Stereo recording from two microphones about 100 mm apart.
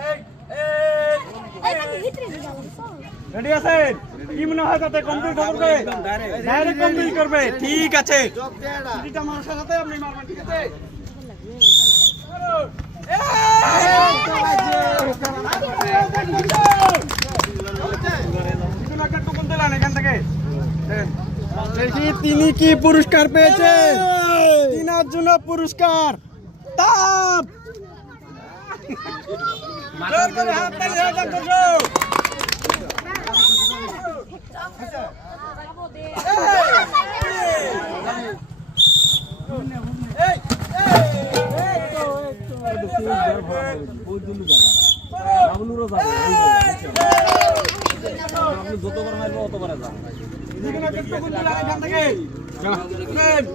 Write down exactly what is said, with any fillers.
Ready আছেন? কি মনে হয় তাতে কমপ্লিট করবে? ডাইরেক্ট কমপ্লিট করবে। ঠিক আছে, এটা মানুষের সাথে আপনি মারবেন। ঠিক আছে, এখান থেকে দেখি তিনি কি পুরস্কার পেয়েছেন। তিনার জন্য পুরস্কার তাপ। যতবার মারবো ততবার যাবো।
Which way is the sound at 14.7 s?
25° left (ahead or behind).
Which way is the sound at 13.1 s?
20° left (ahead or behind).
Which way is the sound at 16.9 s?
15° left (ahead or behind).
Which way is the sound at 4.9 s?
15° left (ahead or behind).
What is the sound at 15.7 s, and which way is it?
Speech, 10° left (ahead or behind).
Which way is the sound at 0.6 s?
20° left (ahead or behind).